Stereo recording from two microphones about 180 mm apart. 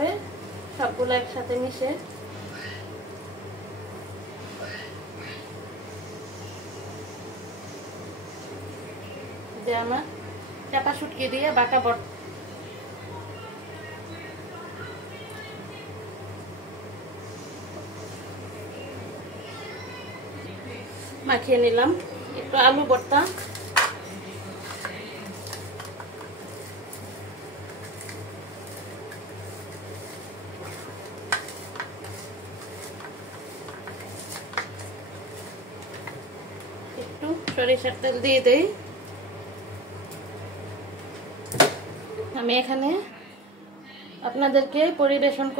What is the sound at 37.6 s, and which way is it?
Speech, 50° right (ahead or behind).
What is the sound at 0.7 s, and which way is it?
A woman's voice, 20° right (ahead or behind).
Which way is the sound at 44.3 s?
35° right (ahead or behind).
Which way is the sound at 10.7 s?
45° right (ahead or behind).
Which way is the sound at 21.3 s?
50° right (ahead or behind).